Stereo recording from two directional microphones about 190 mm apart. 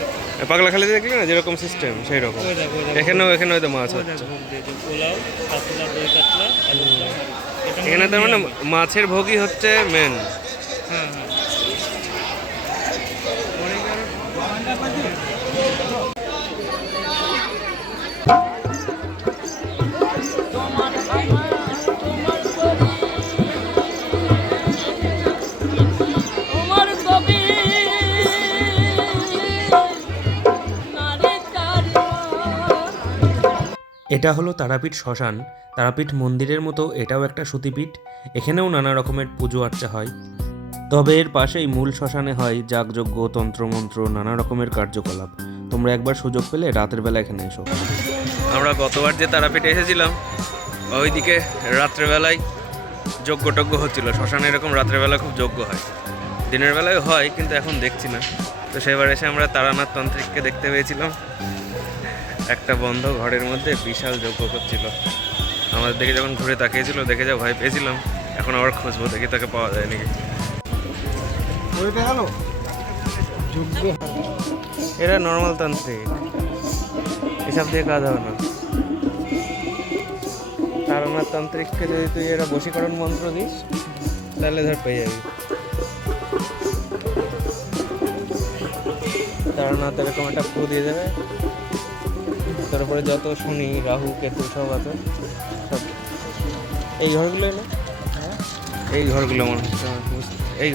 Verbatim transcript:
পাগলা খালিতে দেখলি না যেরকম সিস্টেম সেই রকম এখানেও এখানেও তো মাছ হচ্ছে এখানে তার মানে মাছের ভোগই হচ্ছে মেন। এটা হলো তারাপীঠ শ্মশান। তারাপীঠ মন্দিরের মতো এটাও একটা সতীপীঠ। এখানেও নানা রকমের পুজো আর্চা হয়, তবে এর পাশেই মূল শ্মশানে হয় যাগযজ্ঞ, তন্ত্রমন্ত্র, নানা রকমের কার্যকলাপ। তোমরা একবার সুযোগ পেলে রাতের বেলা এখানে এসো। আমরা গতবার যে তারাপীঠে এসেছিলাম ওইদিকে রাত্রেবেলায় যজ্ঞ টজ্ঞ হচ্ছিল। শ্মশানে এরকম রাত্রেবেলা খুব যজ্ঞ হয়, দিনের বেলায় হয় কিন্তু এখন দেখছি না। তো সেবার এসে আমরা তারানাথ তান্ত্রিককে দেখতে পেয়েছিলাম, একটা বন্ধ ঘরের মধ্যে বিশাল যজ্ঞ করছিল। আমাদের দেখে যখন ঘুরে তাকিয়েছিল দেখে যা ভয় পেয়েছিলাম। এখন আবার খুঁজবো দেখি তাকে পাওয়া যায় নাকি। এরা নর্মাল তান্ত্রিক, এসব দিয়ে কাজ হবে না। তারানাথ তান্ত্রিককে যদি তুই এরা বশীকরণ মন্ত্র দিস তাহলে ধর পেয়ে যাবি। তারানাথ এরকম একটা ফু দিয়ে দেবে, তারপরে যত শনি, রাহু, কেতু সব আছে সব এই ঘরগুলো না, এই ঘরগুলো মনে হচ্ছে এই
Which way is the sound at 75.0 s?
15° right (ahead or behind).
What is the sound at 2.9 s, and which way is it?
A man's voice, 5° left (ahead or behind).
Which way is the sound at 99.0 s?
15° right (ahead or behind).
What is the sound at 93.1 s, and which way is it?
Speech, 35° left (ahead or behind).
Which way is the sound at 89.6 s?
20° left (ahead or behind).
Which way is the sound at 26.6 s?
5° right (ahead or behind).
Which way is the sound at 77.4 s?
10° right (ahead or behind).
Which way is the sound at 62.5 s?
10° left (ahead or behind).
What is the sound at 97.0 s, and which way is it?
Speech, 20° left (ahead or behind).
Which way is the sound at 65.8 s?
5° left (ahead or behind).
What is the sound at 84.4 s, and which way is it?
Speech, 50° left (ahead or behind).